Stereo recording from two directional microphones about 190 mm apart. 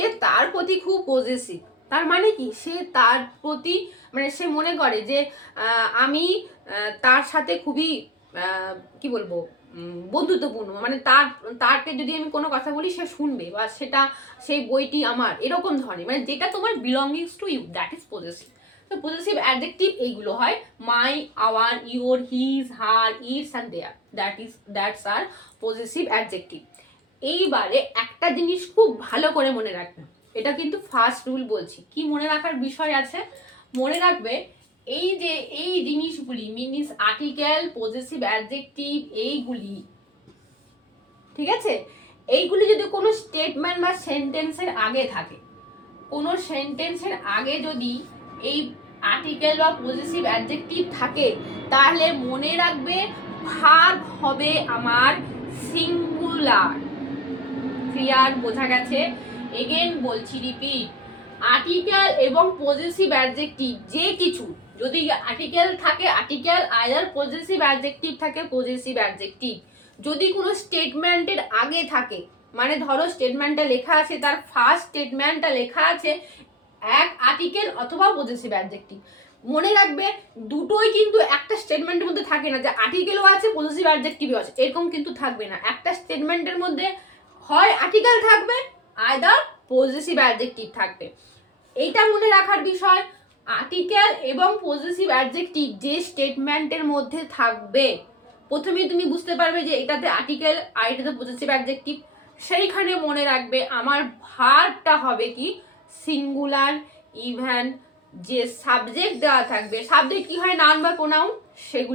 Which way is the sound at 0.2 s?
15° left (ahead or behind).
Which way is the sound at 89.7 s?
15° left (ahead or behind).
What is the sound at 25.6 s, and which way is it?
A woman's voice, 15° left (ahead or behind).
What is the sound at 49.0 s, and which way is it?
A woman's voice, 10° left (ahead or behind).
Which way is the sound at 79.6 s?
15° left (ahead or behind).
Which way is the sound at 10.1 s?
15° left (ahead or behind).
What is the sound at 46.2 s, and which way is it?
A woman's voice, 10° left (ahead or behind).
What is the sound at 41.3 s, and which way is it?
A woman's voice, 15° left (ahead or behind).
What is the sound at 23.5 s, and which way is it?
A woman's voice, 15° left (ahead or behind).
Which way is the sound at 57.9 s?
10° left (ahead or behind).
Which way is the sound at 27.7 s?
15° left (ahead or behind).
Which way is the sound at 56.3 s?
10° left (ahead or behind).